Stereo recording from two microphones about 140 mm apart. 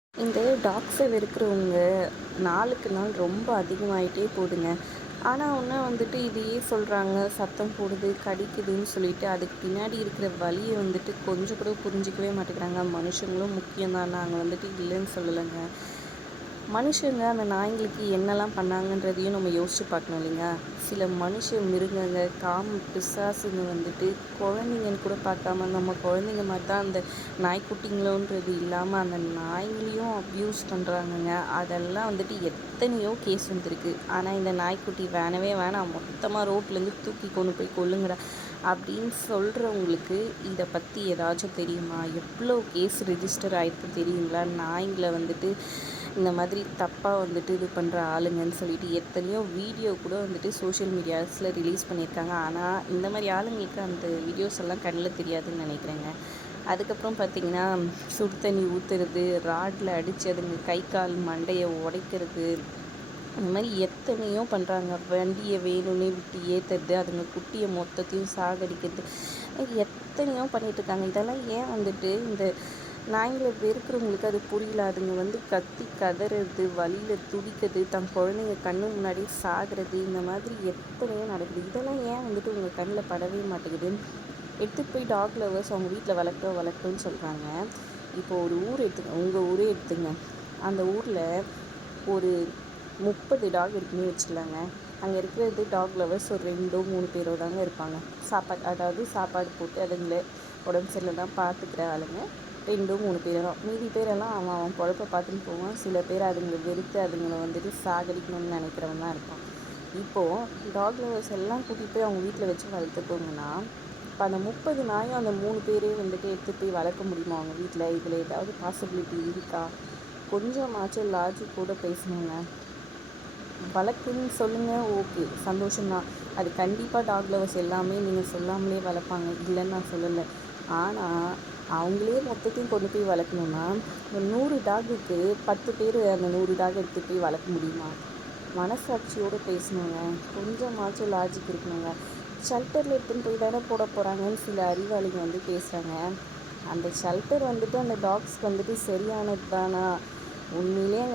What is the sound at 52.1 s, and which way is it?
Speech, 15° right (ahead or behind).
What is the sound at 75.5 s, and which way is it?
Speech, 20° right (ahead or behind).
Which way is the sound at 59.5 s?
15° right (ahead or behind).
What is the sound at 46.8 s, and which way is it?
Speech, 15° right (ahead or behind).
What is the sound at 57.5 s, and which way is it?
Speech, 20° right (ahead or behind).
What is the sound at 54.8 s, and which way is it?
Speech, 20° right (ahead or behind).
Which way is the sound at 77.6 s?
25° right (ahead or behind).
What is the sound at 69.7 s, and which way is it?
Speech, 25° right (ahead or behind).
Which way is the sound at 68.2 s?
15° right (ahead or behind).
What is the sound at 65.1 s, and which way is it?
Speech, 20° right (ahead or behind).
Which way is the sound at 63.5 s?
30° right (ahead or behind).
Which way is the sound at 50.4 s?
30° right (ahead or behind).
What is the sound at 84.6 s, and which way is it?
Speech, 25° right (ahead or behind).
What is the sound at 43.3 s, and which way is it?
Speech, 20° right (ahead or behind).